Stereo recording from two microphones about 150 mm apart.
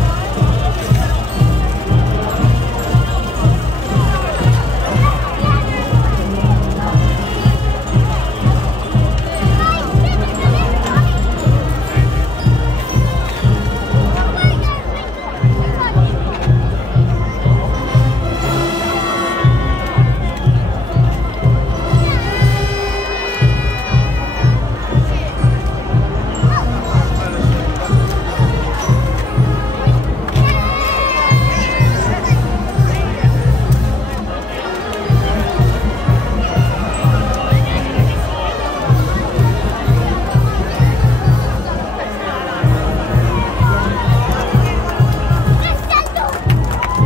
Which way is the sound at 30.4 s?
45° left (ahead or behind).